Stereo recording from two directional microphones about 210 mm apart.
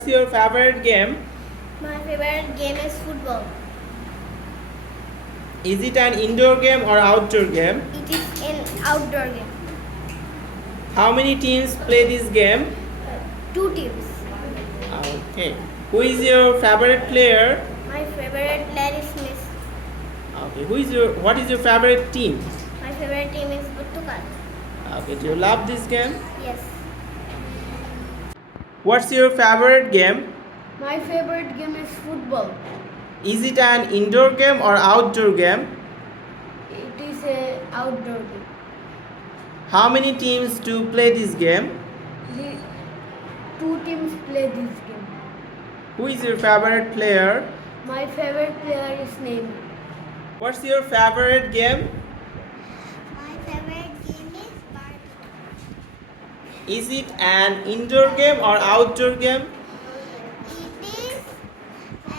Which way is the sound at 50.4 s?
20° right (ahead or behind).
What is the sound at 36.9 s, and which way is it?
Speech, 10° right (ahead or behind).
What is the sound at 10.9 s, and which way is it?
Speech, 30° right (ahead or behind).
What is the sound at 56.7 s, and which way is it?
A woman's voice, 20° right (ahead or behind).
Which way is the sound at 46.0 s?
20° right (ahead or behind).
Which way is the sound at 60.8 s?
5° left (ahead or behind).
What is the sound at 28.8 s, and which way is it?
Speech, 15° right (ahead or behind).